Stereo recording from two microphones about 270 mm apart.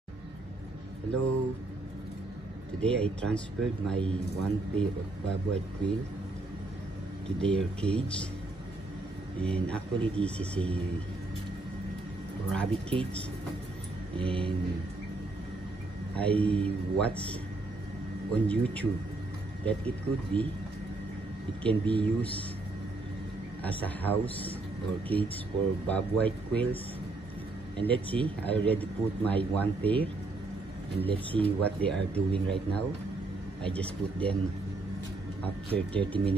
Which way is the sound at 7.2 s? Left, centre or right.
Centre.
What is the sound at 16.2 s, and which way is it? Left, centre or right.
Speech, centre.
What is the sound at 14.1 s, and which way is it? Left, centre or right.
Mantra, centre.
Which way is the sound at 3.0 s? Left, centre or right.
Centre.